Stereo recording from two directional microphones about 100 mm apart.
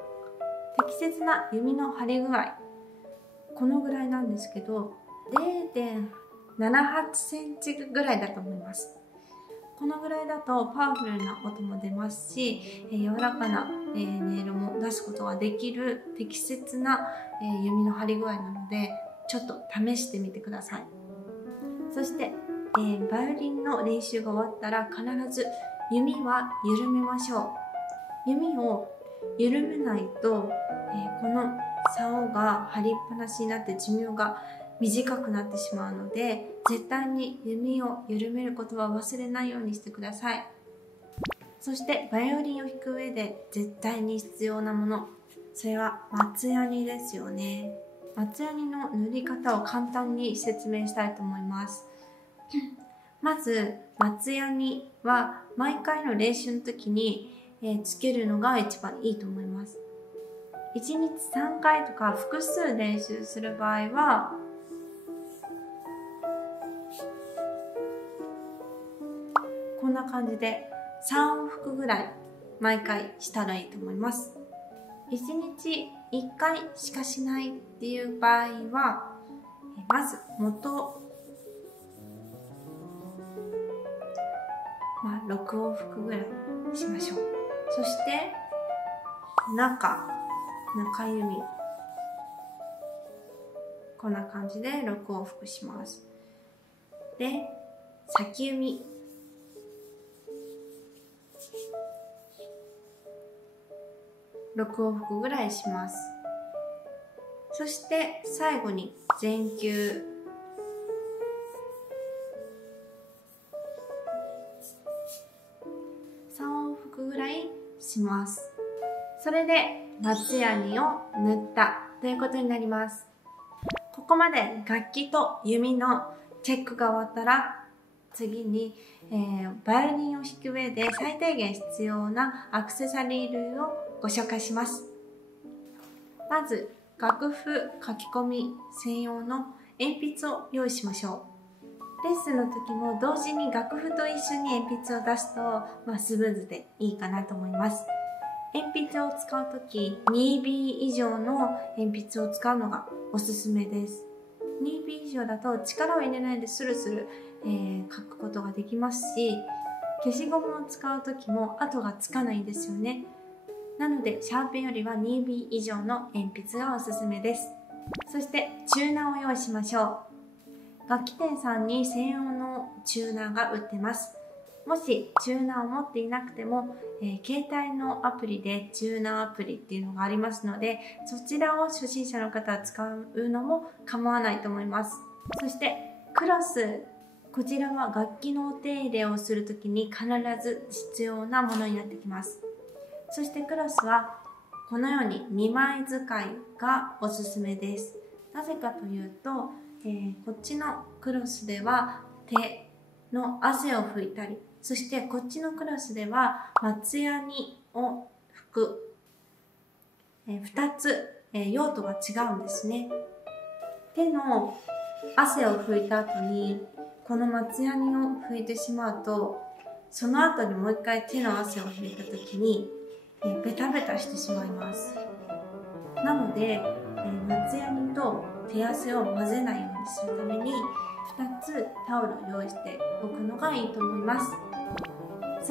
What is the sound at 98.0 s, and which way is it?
Speech, 5° left (ahead or behind).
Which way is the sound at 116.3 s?
5° left (ahead or behind).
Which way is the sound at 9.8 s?
5° left (ahead or behind).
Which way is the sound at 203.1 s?
5° left (ahead or behind).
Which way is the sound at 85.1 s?
5° left (ahead or behind).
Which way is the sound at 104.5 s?
5° left (ahead or behind).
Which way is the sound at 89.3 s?
5° left (ahead or behind).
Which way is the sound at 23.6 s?
5° left (ahead or behind).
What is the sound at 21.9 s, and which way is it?
Speech, 5° left (ahead or behind).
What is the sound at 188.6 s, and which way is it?
A woman's voice, 10° left (ahead or behind).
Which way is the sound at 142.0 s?
10° left (ahead or behind).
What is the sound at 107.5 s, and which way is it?
Speech, 5° left (ahead or behind).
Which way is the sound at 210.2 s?
5° left (ahead or behind).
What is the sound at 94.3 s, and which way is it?
Speech, 5° left (ahead or behind).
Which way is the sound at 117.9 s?
5° left (ahead or behind).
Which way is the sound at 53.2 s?
5° left (ahead or behind).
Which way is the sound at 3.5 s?
10° left (ahead or behind).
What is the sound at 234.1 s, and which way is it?
Music, centre (ahead or behind).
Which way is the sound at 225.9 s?
Centre (ahead or behind).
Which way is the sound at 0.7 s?
5° left (ahead or behind).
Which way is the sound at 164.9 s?
10° left (ahead or behind).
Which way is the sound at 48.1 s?
Centre (ahead or behind).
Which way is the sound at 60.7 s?
5° left (ahead or behind).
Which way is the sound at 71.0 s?
5° left (ahead or behind).